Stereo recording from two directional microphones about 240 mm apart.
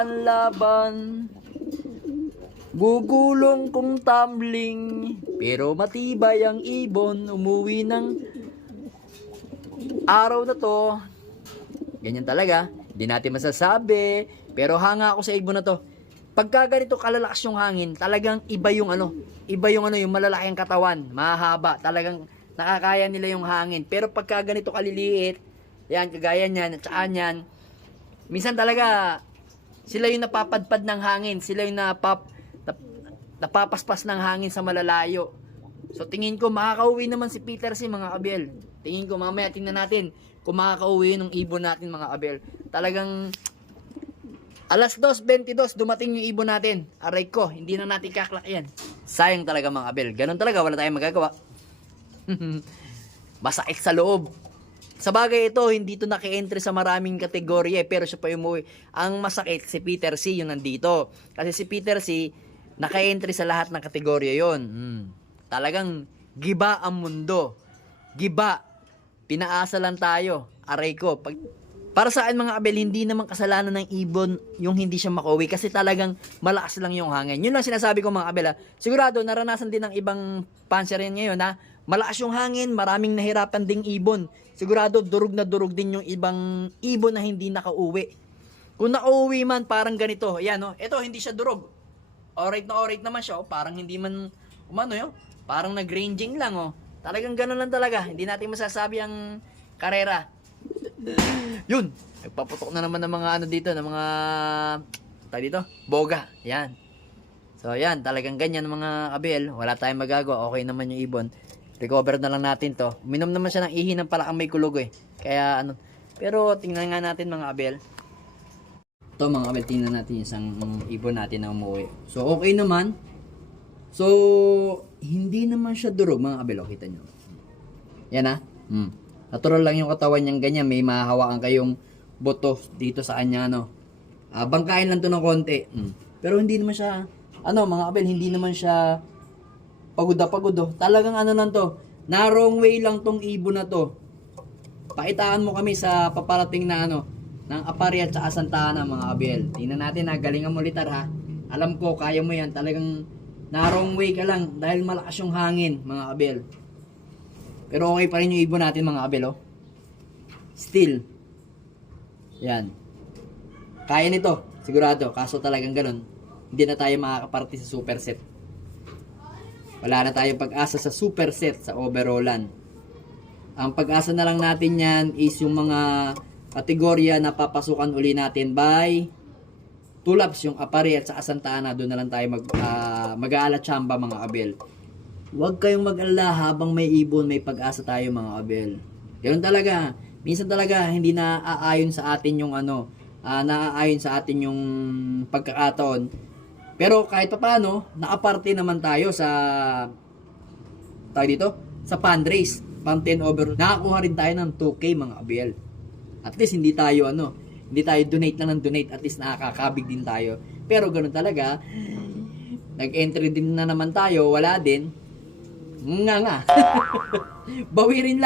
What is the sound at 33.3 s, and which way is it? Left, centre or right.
Speech, centre.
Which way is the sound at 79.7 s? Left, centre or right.
Centre.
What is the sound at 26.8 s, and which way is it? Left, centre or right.
Speech, centre.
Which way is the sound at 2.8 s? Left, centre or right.
Centre.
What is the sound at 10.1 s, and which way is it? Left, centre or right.
Speech, centre.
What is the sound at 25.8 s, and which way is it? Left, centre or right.
A man's voice, left.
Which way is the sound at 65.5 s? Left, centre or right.
Centre.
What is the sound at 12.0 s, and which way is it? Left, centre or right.
Speech, centre.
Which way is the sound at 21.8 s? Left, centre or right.
Centre.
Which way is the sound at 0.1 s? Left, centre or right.
Centre.